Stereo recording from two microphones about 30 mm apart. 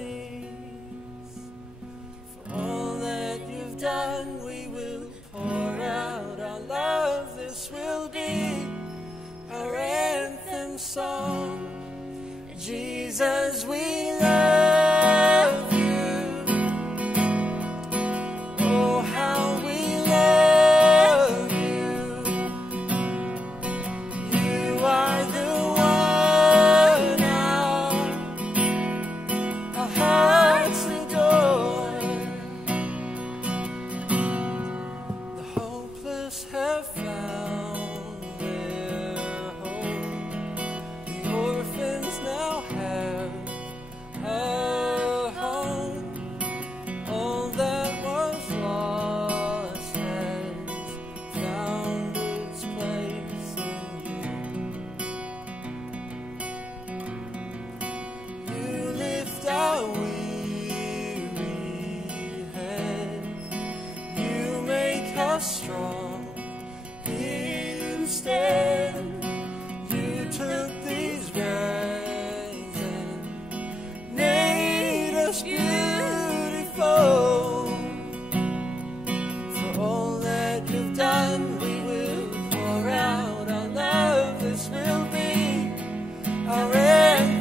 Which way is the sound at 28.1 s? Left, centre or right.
Right.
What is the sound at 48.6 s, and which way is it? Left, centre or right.
Music, right.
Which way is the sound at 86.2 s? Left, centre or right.
Right.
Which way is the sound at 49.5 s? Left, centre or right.
Right.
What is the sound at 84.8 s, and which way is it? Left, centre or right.
Music, right.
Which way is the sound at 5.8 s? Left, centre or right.
Centre.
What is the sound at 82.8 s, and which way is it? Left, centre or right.
Music, centre.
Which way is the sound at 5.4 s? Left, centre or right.
Right.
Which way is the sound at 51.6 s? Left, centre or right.
Right.